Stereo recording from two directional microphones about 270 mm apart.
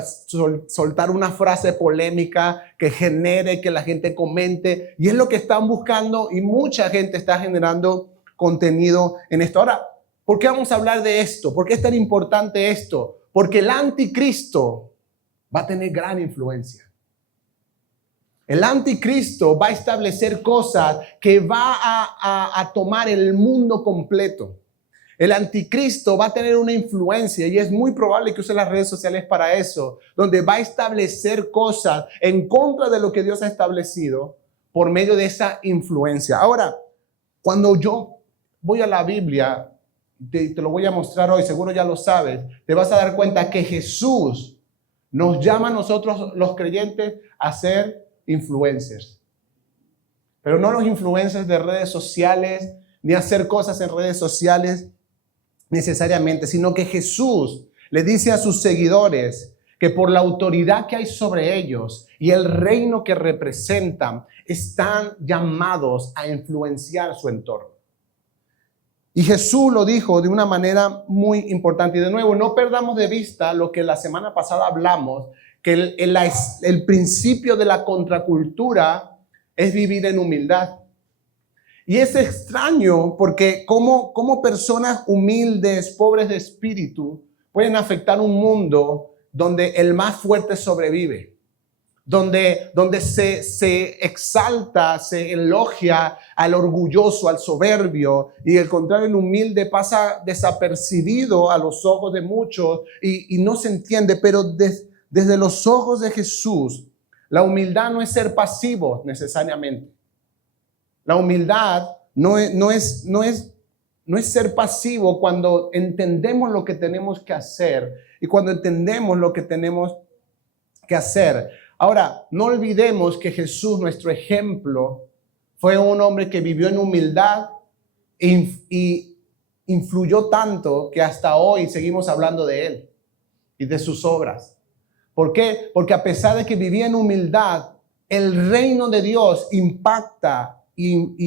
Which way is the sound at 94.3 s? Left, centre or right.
Centre.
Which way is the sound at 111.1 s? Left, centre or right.
Centre.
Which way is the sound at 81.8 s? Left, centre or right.
Centre.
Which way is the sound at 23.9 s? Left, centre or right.
Centre.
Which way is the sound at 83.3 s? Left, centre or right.
Centre.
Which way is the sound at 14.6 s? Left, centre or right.
Right.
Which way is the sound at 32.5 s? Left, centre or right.
Right.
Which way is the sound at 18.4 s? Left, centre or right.
Centre.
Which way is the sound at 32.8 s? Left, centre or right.
Centre.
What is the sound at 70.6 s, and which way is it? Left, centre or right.
Speech, centre.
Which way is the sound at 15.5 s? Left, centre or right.
Centre.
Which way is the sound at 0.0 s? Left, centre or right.
Centre.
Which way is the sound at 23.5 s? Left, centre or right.
Right.